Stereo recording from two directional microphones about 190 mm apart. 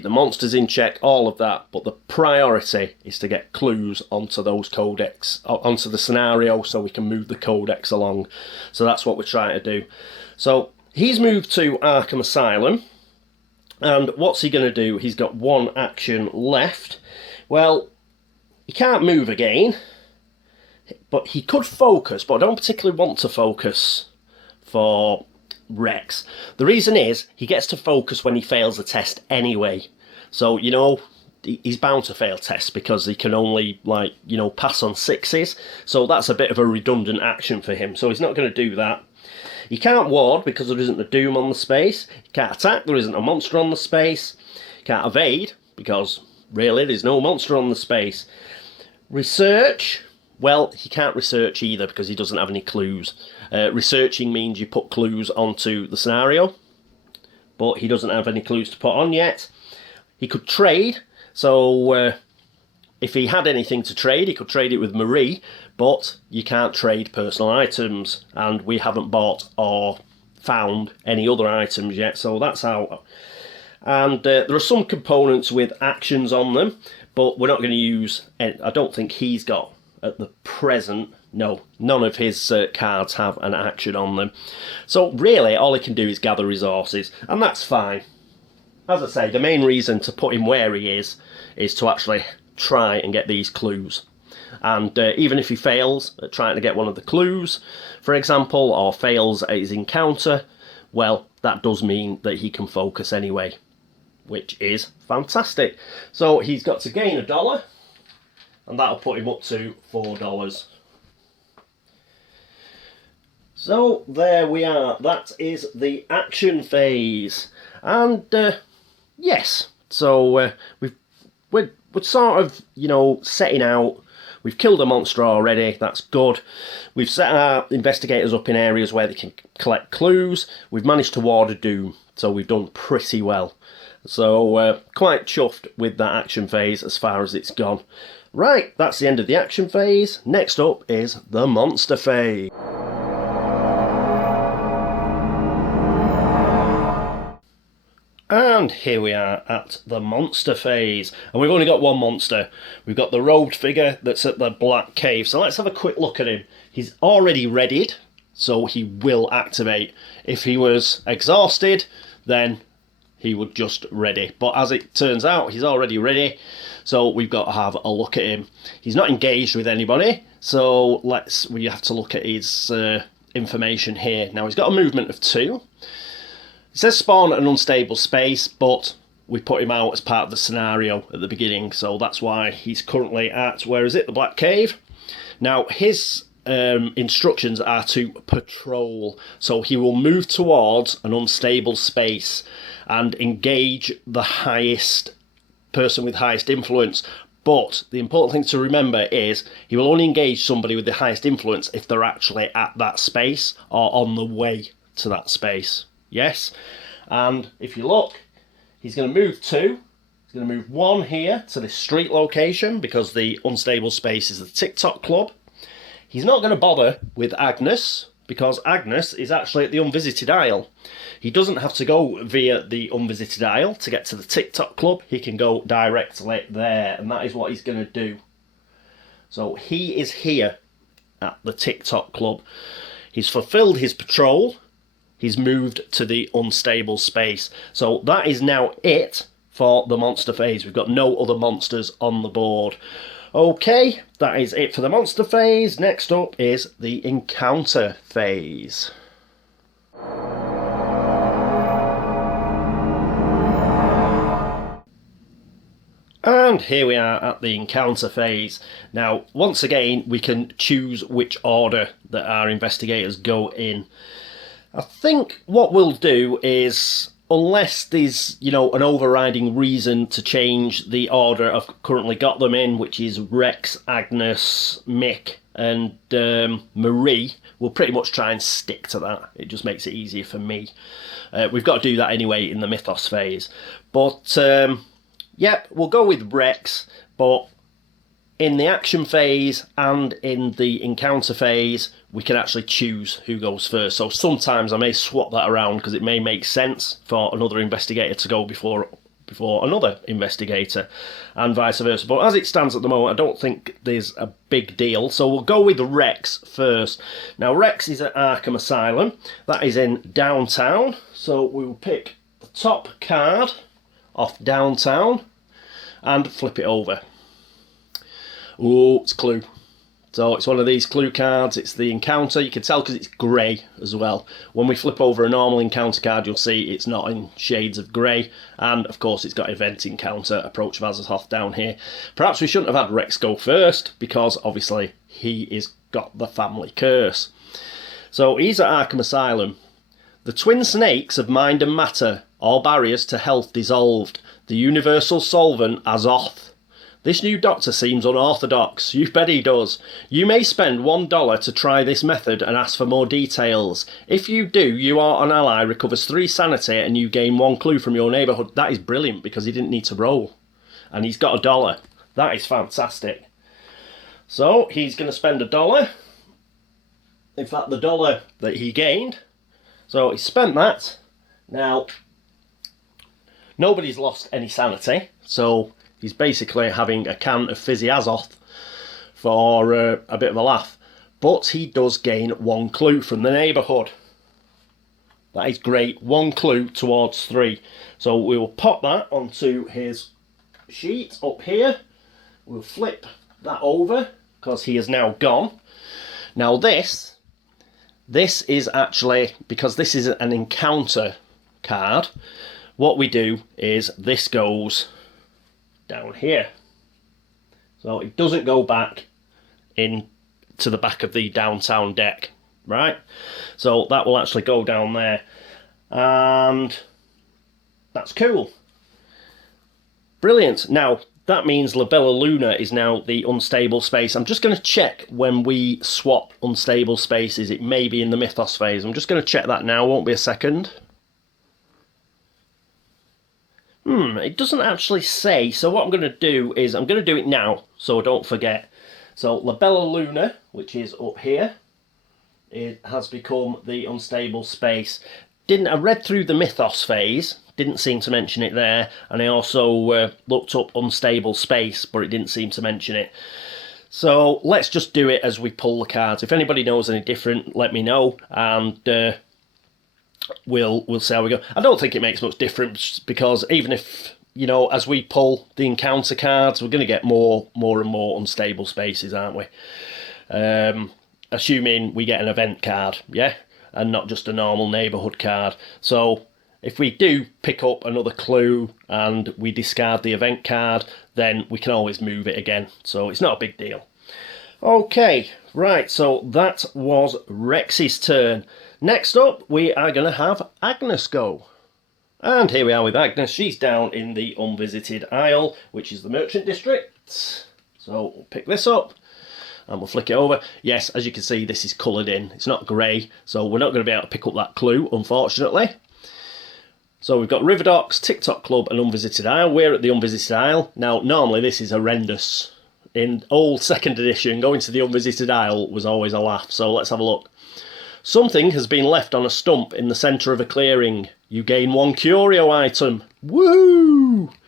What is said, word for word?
The monster's in check, all of that, but the priority is to get clues onto those codex, onto the scenario, so we can move the codex along. So that's what we're trying to do. So he's moved to Arkham Asylum, and what's he going to do? He's got one action left. Well, he can't move again, but he could focus, but I don't particularly want to focus for Rex. The reason is he gets to focus when he fails a test anyway. So, you know, he's bound to fail tests because he can only, like, you know, pass on sixes. So that's a bit of a redundant action for him. So he's not going to do that. He can't ward because there isn't a Doom on the space. He can't attack, there isn't a monster on the space. He can't evade because, really, there's no monster on the space. Research, well, he can't research either because he doesn't have any clues. Uh, researching means you put clues onto the scenario, but he doesn't have any clues to put on yet. He could trade, so uh, if he had anything to trade, he could trade it with Marie, but you can't trade personal items, and we haven't bought or found any other items yet, so that's how. And uh, there are some components with actions on them, but we're not going to use any. I don't think he's got at the present. No, none of his uh, cards have an action on them. So really, all he can do is gather resources, and that's fine. As I say, the main reason to put him where he is is to actually try and get these clues. And uh, even if he fails at trying to get one of the clues, for example, or fails at his encounter, well, that does mean that he can focus anyway, which is fantastic. So he's got to gain a dollar, and that'll put him up to four dollars. So there we are, that is the action phase. And uh, yes, so uh, we've, we're, we're sort of, you know, setting out. We've killed a monster already, that's good. We've set our investigators up in areas where they can collect clues. We've managed to ward a Doom, so we've done pretty well. So uh, quite chuffed with that action phase as far as it's gone. Right, that's the end of the action phase. Next up is the monster phase. And here we are at the monster phase. And we've only got one monster. We've got the robed figure that's at the Black Cave. So let's have a quick look at him. He's already readied, so he will activate. If he was exhausted, then he would just ready. But as it turns out, he's already ready. So we've got to have a look at him. He's not engaged with anybody. So let's, we have to look at his uh, information here. Now he's got a movement of two. It says spawn at an unstable space, but we put him out as part of the scenario at the beginning, so that's why he's currently at, where is it, the Black Cave. Now, his um, instructions are to patrol, so he will move towards an unstable space and engage the highest person with highest influence. But the important thing to remember is he will only engage somebody with the highest influence if they're actually at that space or on the way to that space. Yes, and if you look, he's going to move two, he's going to move one here to this street location because the unstable space is the TikTok club. He's not going to bother with Agnes because Agnes is actually at the unvisited isle. He doesn't have to go via the unvisited isle to get to the TikTok club, he can go directly there, and that is what he's going to do. So he is here at the TikTok club. He's fulfilled his patrol. He's moved to the unstable space. So that is now it for the monster phase. We've got no other monsters on the board. Okay, that is it for the monster phase. Next up is the encounter phase. And here we are at the encounter phase. Now, once again, we can choose which order that our investigators go in. I think what we'll do is, unless there's, you know, an overriding reason to change the order I've currently got them in, which is Rex, Agnes, Mick and um, Marie, we'll pretty much try and stick to that. It just makes it easier for me. Uh, we've got to do that anyway in the Mythos phase. But, um, yep, we'll go with Rex, but in the action phase and in the encounter phase, we can actually choose who goes first. So sometimes I may swap that around because it may make sense for another investigator to go before before another investigator and vice versa. But as it stands at the moment, I don't think there's a big deal. So we'll go with Rex first. Now Rex is at Arkham Asylum. That is in Downtown. So we'll pick the top card off Downtown and flip it over. Oh, it's Clue. So it's one of these Clue cards. It's the encounter. You can tell because it's grey as well. When we flip over a normal encounter card, you'll see it's not in shades of grey. And of course, it's got event encounter, Approach of Azathoth down here. Perhaps we shouldn't have had Rex go first because obviously he is got the family curse. So he's at Arkham Asylum. The twin snakes of mind and matter, all barriers to health dissolved. The universal solvent Azoth. This new doctor seems unorthodox. You bet he does. You may spend one dollar to try this method and ask for more details. If you do, you or an ally recovers three sanity and you gain one clue from your neighbourhood. That is brilliant because he didn't need to roll. And he's got a dollar. That is fantastic. So he's going to spend a dollar. In fact, the dollar that he gained. So he spent that. Now, nobody's lost any sanity. So he's basically having a can of Fizzy Azoth for uh, a bit of a laugh. But he does gain one clue from the neighbourhood. That is great. One clue towards three. So we will pop that onto his sheet up here. We'll flip that over because he is now gone. Now this, this is actually, because this is an encounter card, what we do is this goes down here. So it doesn't go back in to the back of the Downtown deck, right? So that will actually go down there. And that's cool. Brilliant. Now, that means Labella Luna is now the unstable space. I'm just going to check when we swap unstable spaces. It may be in the Mythos phase. I'm just going to check that now. Won't be a second. Hmm, it doesn't actually say. So what I'm going to do is I'm going to do it now so I don't forget. So Labella Luna, which is up here, it has become the unstable space. Didn't I read through the Mythos phase, didn't seem to mention it there, and I also uh, looked up unstable space, but it didn't seem to mention it. So let's just do it as we pull the cards. If anybody knows any different, let me know, and uh, we'll we'll see how we go. I don't think it makes much difference because even if, you know, as we pull the encounter cards, we're going to get more more and more unstable spaces, aren't we? Um, assuming we get an event card, yeah, and not just a normal neighbourhood card. So if we do pick up another clue and we discard the event card, then we can always move it again. So it's not a big deal. Okay, right, so that was Rex's turn. Next up, we are going to have Agnes go. And here we are with Agnes. She's down in the Unvisited Isle, which is the Merchant District. So we'll pick this up and we'll flick it over. Yes, as you can see, this is coloured in. It's not grey, so we're not going to be able to pick up that clue, unfortunately. So we've got Riverdocks, TikTok Club and Unvisited Isle. We're at the Unvisited Isle. Now, normally this is horrendous. In old second edition, going to the Unvisited Isle was always a laugh. So let's have a look. Something has been left on a stump in the centre of a clearing. You gain one curio item. Woohoo!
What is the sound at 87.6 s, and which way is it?
Speech, 20° left (ahead or behind).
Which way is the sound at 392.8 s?
30° left (ahead or behind).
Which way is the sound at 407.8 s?
30° left (ahead or behind).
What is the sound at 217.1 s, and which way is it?
Speech, 30° left (ahead or behind).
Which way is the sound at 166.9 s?
25° left (ahead or behind).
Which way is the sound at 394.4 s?
40° left (ahead or behind).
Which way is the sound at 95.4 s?
15° left (ahead or behind).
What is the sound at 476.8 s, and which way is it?
Speech, 30° left (ahead or behind).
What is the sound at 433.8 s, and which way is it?
Speech, 40° left (ahead or behind).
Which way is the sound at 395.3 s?
30° left (ahead or behind).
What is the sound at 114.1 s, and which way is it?
Speech, 40° left (ahead or behind).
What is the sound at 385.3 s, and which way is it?
Speech, 45° left (ahead or behind).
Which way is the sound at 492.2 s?
20° left (ahead or behind).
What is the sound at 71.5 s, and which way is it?
Speech, 30° left (ahead or behind).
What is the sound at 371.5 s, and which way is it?
Speech, 55° right (ahead or behind).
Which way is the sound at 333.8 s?
25° left (ahead or behind).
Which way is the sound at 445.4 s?
30° left (ahead or behind).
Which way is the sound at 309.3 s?
20° left (ahead or behind).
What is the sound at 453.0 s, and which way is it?
Speech, 30° left (ahead or behind).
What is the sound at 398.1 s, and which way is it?
Speech, 20° left (ahead or behind).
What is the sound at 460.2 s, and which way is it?
Speech, 30° left (ahead or behind).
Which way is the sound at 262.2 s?
35° left (ahead or behind).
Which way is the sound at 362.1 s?
40° left (ahead or behind).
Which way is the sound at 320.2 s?
20° left (ahead or behind).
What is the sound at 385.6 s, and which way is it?
Speech, 35° left (ahead or behind).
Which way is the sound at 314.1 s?
20° left (ahead or behind).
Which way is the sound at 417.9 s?
40° left (ahead or behind).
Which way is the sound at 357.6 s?
25° left (ahead or behind).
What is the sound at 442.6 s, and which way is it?
Speech, 35° left (ahead or behind).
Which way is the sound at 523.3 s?
20° left (ahead or behind).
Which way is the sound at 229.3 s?
45° left (ahead or behind).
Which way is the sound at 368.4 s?
45° left (ahead or behind).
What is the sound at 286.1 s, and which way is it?
Speech, 30° left (ahead or behind).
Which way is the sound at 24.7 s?
25° left (ahead or behind).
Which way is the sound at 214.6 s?
45° left (ahead or behind).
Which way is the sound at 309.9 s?
20° left (ahead or behind).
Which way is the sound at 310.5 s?
35° left (ahead or behind).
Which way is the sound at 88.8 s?
15° right (ahead or behind).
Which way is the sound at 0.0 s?
25° left (ahead or behind).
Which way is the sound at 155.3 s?
50° left (ahead or behind).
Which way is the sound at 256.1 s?
30° left (ahead or behind).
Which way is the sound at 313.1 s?
45° left (ahead or behind).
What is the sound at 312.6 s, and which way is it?
Speech, 25° left (ahead or behind).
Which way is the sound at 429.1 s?
10° left (ahead or behind).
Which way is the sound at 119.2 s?
20° left (ahead or behind).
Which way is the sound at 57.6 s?
35° left (ahead or behind).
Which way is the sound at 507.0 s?
25° left (ahead or behind).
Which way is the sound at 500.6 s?
20° left (ahead or behind).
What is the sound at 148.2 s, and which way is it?
Speech, 35° left (ahead or behind).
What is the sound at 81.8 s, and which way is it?
Speech, 25° left (ahead or behind).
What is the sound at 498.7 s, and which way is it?
Speech, 30° left (ahead or behind).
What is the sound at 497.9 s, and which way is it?
Speech, 50° left (ahead or behind).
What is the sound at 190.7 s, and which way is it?
Speech, 30° left (ahead or behind).